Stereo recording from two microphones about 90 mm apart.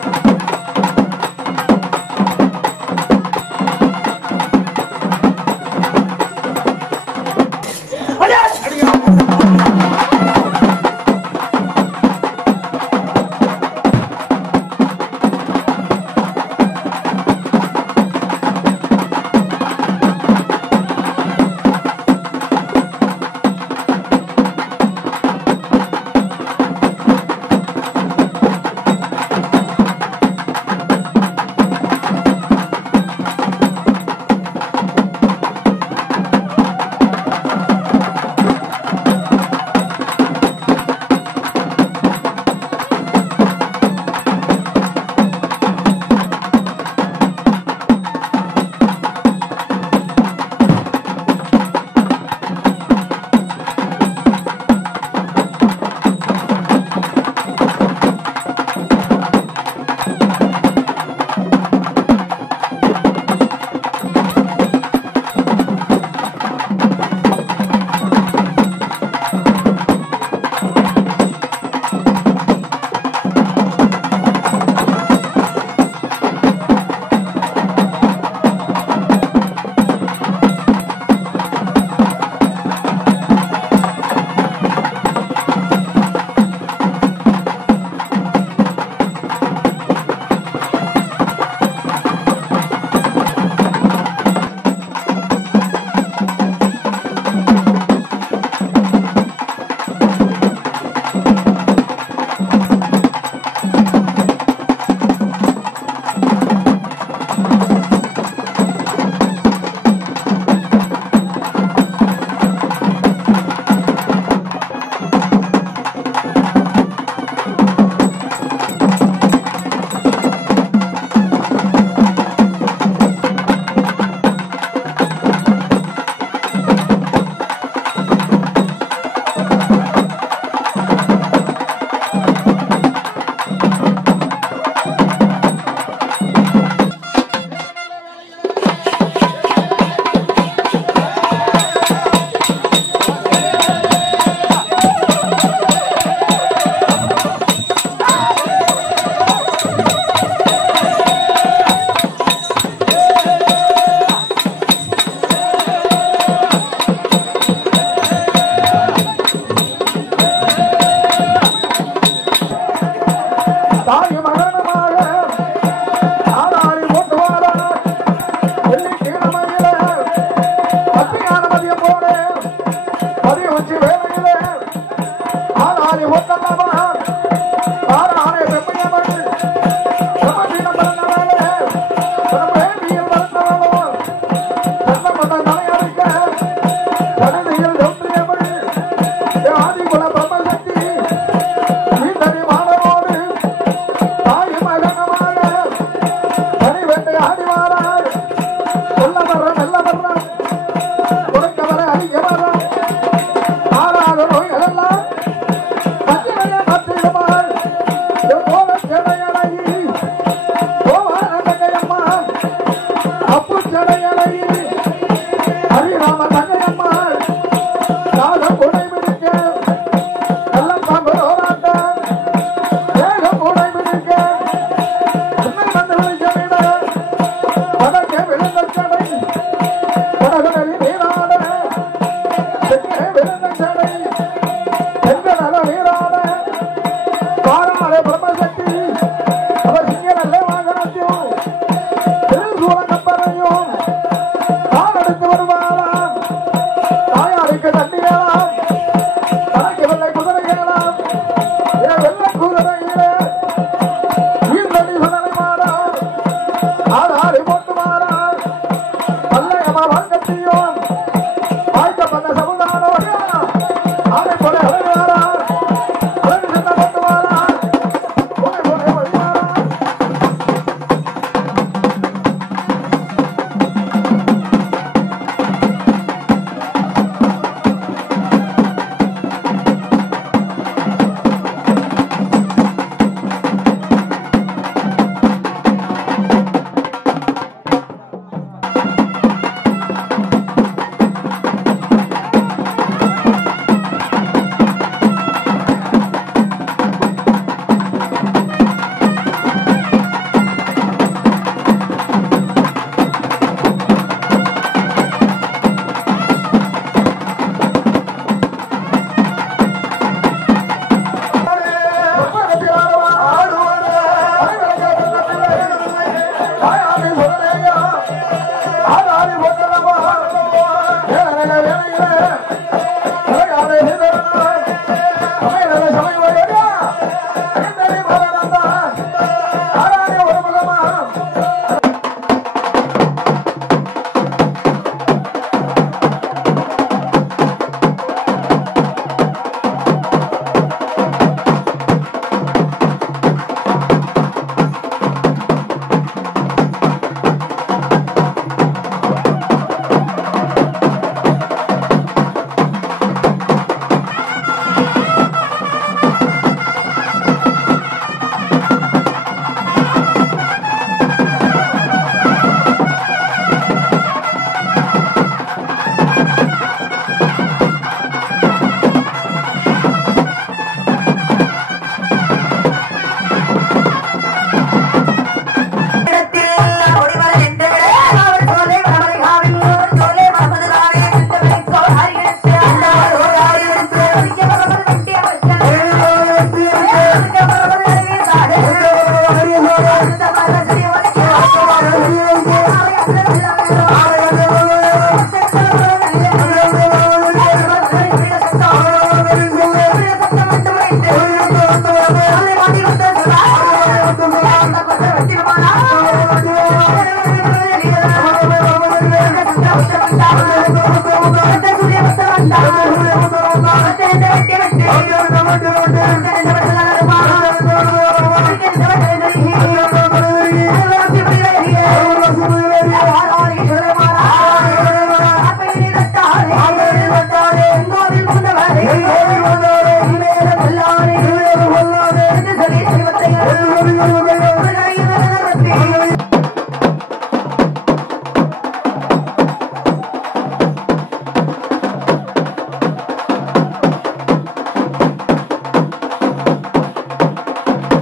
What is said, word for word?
பாராளே பிரம்மசக்தி அவர் சிங்க நல்ல வாகனத்தையும் திருசூல கப்பலையும் தான் எடுத்து வருவாராம். தாயாருக்கு தண்ணியலாம் தனக்கு வெள்ளை குதிரைகளாம் வெள்ளை குதிரையிலே ஈர்நடி சுடலை மாறாம் ஆதாரி போட்டு மாறாம் பல்லையமா வாங்கத்தையும் வாய்க்கப்பட்ட சமுதான வகையா அதை போல அழகாராம் அழகு சின்ன போட்டு மாறாம் போய் போய் போய் மாறாம்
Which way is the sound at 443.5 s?
20° left (ahead or behind).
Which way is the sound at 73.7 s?
20° left (ahead or behind).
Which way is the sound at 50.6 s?
20° left (ahead or behind).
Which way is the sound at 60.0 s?
20° left (ahead or behind).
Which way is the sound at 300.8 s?
20° left (ahead or behind).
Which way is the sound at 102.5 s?
20° left (ahead or behind).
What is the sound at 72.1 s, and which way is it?
Music, 20° right (ahead or behind).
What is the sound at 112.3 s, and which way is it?
Wood block, 20° left (ahead or behind).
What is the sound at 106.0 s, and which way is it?
Wood block, 20° left (ahead or behind).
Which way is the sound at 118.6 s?
20° left (ahead or behind).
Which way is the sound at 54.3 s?
20° left (ahead or behind).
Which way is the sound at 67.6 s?
20° left (ahead or behind).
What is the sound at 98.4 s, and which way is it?
Wood block, 20° left (ahead or behind).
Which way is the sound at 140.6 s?
15° right (ahead or behind).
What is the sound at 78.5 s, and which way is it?
Wood block, 20° left (ahead or behind).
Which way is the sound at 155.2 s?
20° left (ahead or behind).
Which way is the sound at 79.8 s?
20° left (ahead or behind).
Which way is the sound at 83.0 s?
20° left (ahead or behind).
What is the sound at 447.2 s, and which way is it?
Music, 20° left (ahead or behind).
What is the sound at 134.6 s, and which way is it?
Music, 20° left (ahead or behind).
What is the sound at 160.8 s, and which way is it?
Music, 20° left (ahead or behind).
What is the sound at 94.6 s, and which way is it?
Music, 20° left (ahead or behind).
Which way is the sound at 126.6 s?
20° left (ahead or behind).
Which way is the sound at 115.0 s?
20° left (ahead or behind).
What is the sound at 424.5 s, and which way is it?
Music, 20° left (ahead or behind).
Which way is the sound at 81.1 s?
15° right (ahead or behind).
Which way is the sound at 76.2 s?
20° right (ahead or behind).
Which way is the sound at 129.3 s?
25° left (ahead or behind).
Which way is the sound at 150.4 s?
15° left (ahead or behind).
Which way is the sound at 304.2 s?
20° left (ahead or behind).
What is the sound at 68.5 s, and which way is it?
Music, 20° left (ahead or behind).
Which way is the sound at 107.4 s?
20° left (ahead or behind).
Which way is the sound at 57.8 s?
20° left (ahead or behind).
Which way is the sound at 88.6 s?
15° left (ahead or behind).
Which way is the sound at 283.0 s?
15° left (ahead or behind).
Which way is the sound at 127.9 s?
20° left (ahead or behind).